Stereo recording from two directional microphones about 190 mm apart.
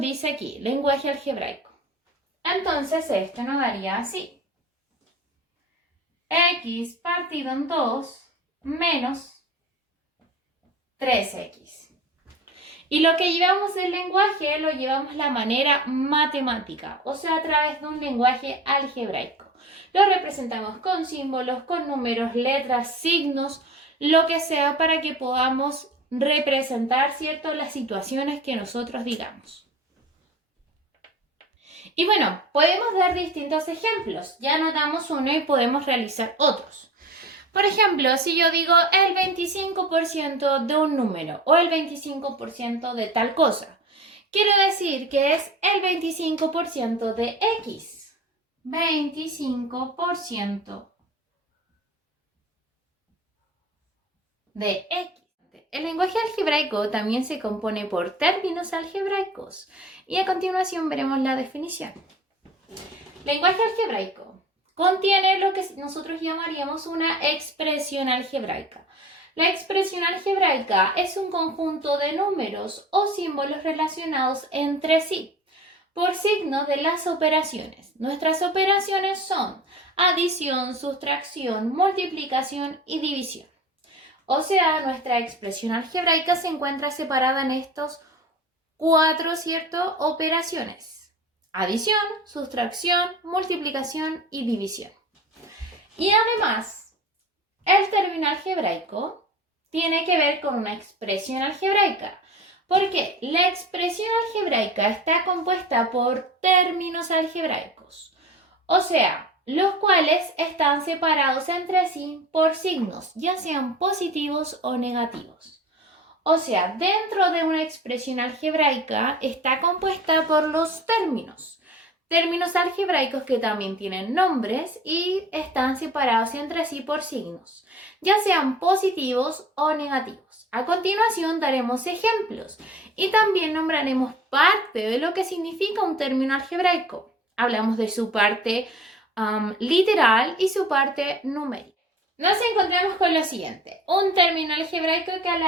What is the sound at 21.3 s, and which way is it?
A woman's voice, 30° right (ahead or behind).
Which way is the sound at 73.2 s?
30° right (ahead or behind).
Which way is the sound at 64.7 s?
35° right (ahead or behind).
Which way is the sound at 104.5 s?
35° right (ahead or behind).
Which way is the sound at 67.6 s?
30° right (ahead or behind).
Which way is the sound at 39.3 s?
35° right (ahead or behind).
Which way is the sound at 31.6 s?
35° right (ahead or behind).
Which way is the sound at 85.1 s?
25° right (ahead or behind).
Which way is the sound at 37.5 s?
55° right (ahead or behind).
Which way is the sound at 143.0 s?
25° right (ahead or behind).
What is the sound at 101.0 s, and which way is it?
Speech, 35° right (ahead or behind).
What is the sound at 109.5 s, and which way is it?
A woman's voice, 35° right (ahead or behind).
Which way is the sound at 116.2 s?
30° right (ahead or behind).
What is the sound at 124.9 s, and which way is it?
A woman's voice, 10° right (ahead or behind).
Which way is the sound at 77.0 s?
30° right (ahead or behind).